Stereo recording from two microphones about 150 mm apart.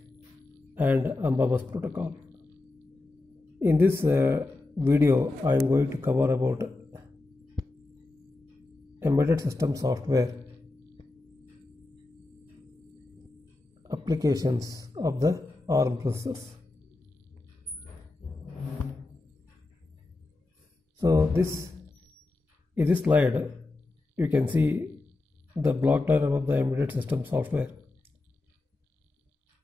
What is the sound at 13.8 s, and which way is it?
Speech, 25° right (ahead or behind).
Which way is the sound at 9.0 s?
15° right (ahead or behind).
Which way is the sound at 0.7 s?
10° right (ahead or behind).